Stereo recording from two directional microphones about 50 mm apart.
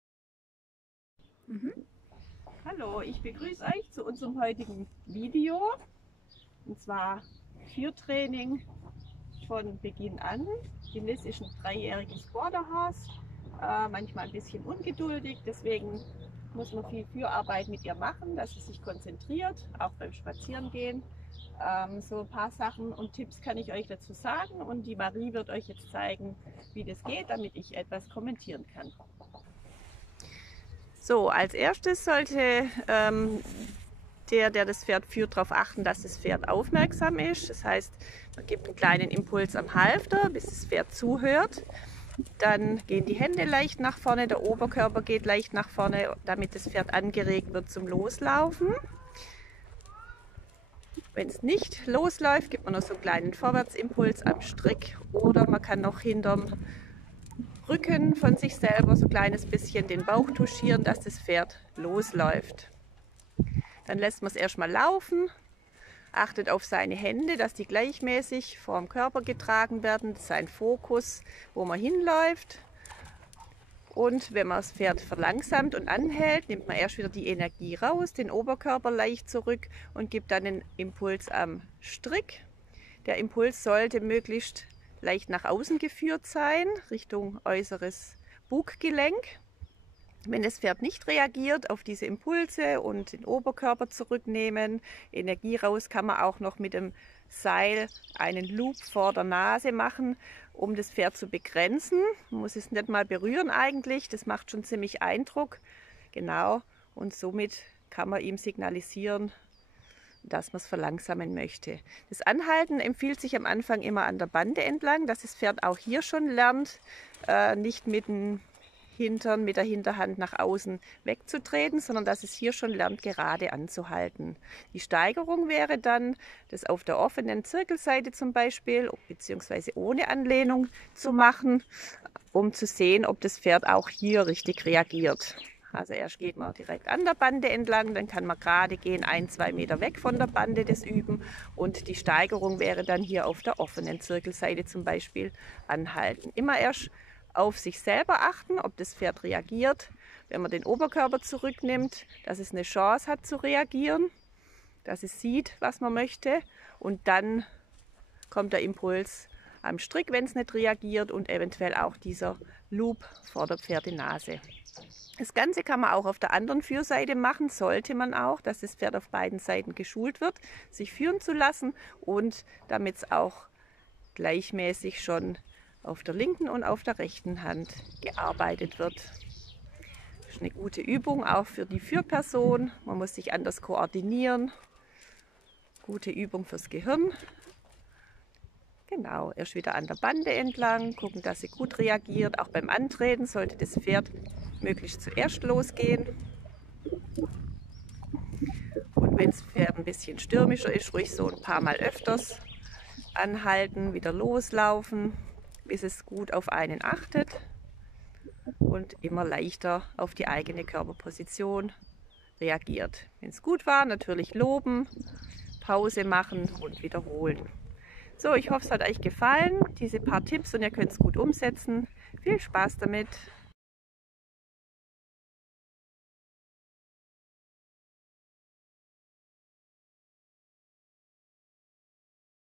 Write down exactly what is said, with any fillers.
Mhm. Hallo, ich begrüße euch zu unserem heutigen Video, und zwar Führtraining von Beginn an. Die Liz ist ein dreijähriges Border-Haas, äh, manchmal ein bisschen ungeduldig, deswegen muss man viel Führarbeit mit ihr machen, dass sie sich konzentriert, auch beim Spazierengehen. Ähm, so ein paar Sachen und Tipps kann ich euch dazu sagen, und die Marie wird euch jetzt zeigen, wie das geht, damit ich etwas kommentieren kann. So, als erstes sollte ähm, der, der das Pferd führt, darauf achten, dass das Pferd aufmerksam ist. Das heißt, man gibt einen kleinen Impuls am Halfter, bis das Pferd zuhört. Dann gehen die Hände leicht nach vorne, der Oberkörper geht leicht nach vorne, damit das Pferd angeregt wird zum Loslaufen. Wenn es nicht losläuft, gibt man noch so einen kleinen Vorwärtsimpuls am Strick, oder man kann noch hinterm Rücken von sich selber so ein kleines bisschen den Bauch touchieren, dass das Pferd losläuft. Dann lässt man es erstmal laufen, achtet auf seine Hände, dass die gleichmäßig vor dem Körper getragen werden. Das ist ein Fokus, wo man hinläuft. Und wenn man das Pferd verlangsamt und anhält, nimmt man erst wieder die Energie raus, den Oberkörper leicht zurück und gibt dann den Impuls am Strick. Der Impuls sollte möglichst leicht nach außen geführt sein, Richtung äußeres Buggelenk. Wenn das Pferd nicht reagiert auf diese Impulse und den Oberkörper zurücknehmen, Energie raus, kann man auch noch mit dem Seil einen Loop vor der Nase machen, um das Pferd zu begrenzen. Man muss es nicht mal berühren eigentlich, das macht schon ziemlich Eindruck. Genau, und somit kann man ihm signalisieren, dass man es verlangsamen möchte. Das Anhalten empfiehlt sich am Anfang immer an der Bande entlang, dass das Pferd auch hier schon lernt, äh, nicht mit dem Hintern, mit der Hinterhand nach außen wegzutreten, sondern dass es hier schon lernt, gerade anzuhalten. Die Steigerung wäre dann, das auf der offenen Zirkelseite zum Beispiel, beziehungsweise ohne Anlehnung zu machen, um zu sehen, ob das Pferd auch hier richtig reagiert. Also erst geht man direkt an der Bande entlang, dann kann man gerade gehen, ein, zwei Meter weg von der Bande das üben, und die Steigerung wäre dann hier auf der offenen Zirkelseite zum Beispiel anhalten. Immer erst auf sich selber achten, ob das Pferd reagiert. Wenn man den Oberkörper zurücknimmt, dass es eine Chance hat zu reagieren, dass es sieht, was man möchte, und dann kommt der Impuls am Strick, wenn es nicht reagiert, und eventuell auch dieser Loop vor der Pferdenase. Das Ganze kann man auch auf der anderen Führseite machen, sollte man auch, dass das Pferd auf beiden Seiten geschult wird, sich führen zu lassen, und damit es auch gleichmäßig schon auf der linken und auf der rechten Hand gearbeitet wird. Das ist eine gute Übung, auch für die Führperson. Man muss sich anders koordinieren. Gute Übung fürs Gehirn. Genau, erst wieder an der Bande entlang, gucken, dass sie gut reagiert. Auch beim Antreten sollte das Pferd möglichst zuerst losgehen. Und wenn das Pferd ein bisschen stürmischer ist, ruhig so ein paar Mal öfters anhalten, wieder loslaufen, bis es gut auf einen achtet, und immer leichter auf die eigene Körperposition reagiert. Wenn es gut war, natürlich loben, Pause machen und wiederholen. So, ich hoffe, es hat euch gefallen, diese paar Tipps, und ihr könnt es gut umsetzen. Viel Spaß damit!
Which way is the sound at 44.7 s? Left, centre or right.
Centre.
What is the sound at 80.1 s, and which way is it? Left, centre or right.
Speech, centre.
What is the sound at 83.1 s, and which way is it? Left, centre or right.
Speech, centre.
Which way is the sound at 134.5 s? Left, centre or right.
Centre.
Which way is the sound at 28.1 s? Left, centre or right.
Centre.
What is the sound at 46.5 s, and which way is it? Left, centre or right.
Speech, centre.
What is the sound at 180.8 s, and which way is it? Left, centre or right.
Speech, centre.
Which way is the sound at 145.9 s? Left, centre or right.
Centre.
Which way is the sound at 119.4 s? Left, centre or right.
Centre.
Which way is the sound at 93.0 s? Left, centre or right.
Centre.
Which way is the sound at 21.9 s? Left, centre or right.
Left.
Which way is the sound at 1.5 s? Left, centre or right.
Left.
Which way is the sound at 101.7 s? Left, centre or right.
Centre.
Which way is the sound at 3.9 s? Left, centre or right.
Left.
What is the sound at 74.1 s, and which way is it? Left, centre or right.
Speech, centre.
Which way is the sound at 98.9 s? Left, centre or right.
Right.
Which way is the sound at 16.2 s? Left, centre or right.
Left.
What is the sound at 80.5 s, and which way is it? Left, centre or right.
Speech, centre.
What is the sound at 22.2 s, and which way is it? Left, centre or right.
Speech, left.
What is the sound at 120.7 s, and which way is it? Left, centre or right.
Speech, centre.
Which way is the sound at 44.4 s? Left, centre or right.
Right.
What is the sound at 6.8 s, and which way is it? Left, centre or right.
Speech, left.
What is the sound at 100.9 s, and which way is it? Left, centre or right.
Speech, right.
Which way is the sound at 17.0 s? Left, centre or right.
Left.